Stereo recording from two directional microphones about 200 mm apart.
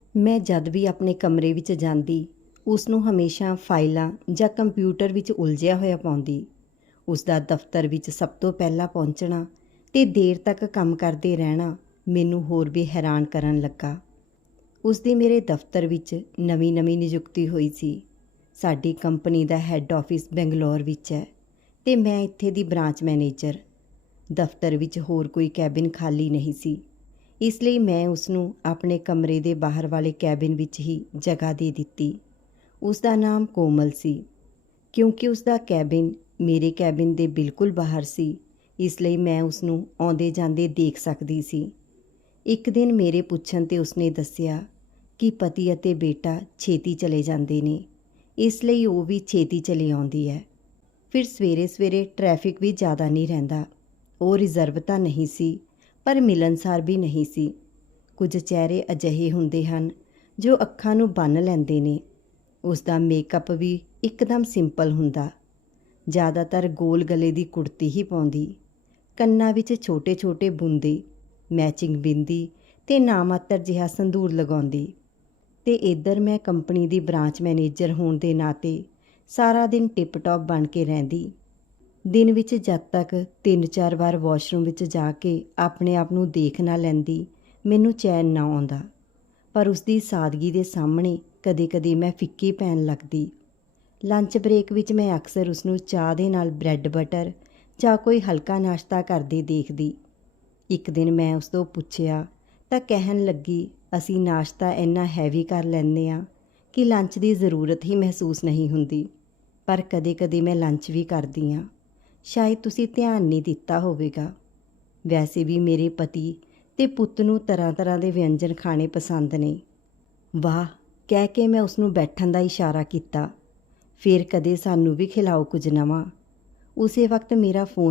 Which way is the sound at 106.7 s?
40° left (ahead or behind).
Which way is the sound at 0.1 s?
40° left (ahead or behind).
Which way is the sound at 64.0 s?
40° left (ahead or behind).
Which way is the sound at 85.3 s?
40° left (ahead or behind).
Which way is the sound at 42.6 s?
40° left (ahead or behind).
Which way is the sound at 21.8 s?
40° left (ahead or behind).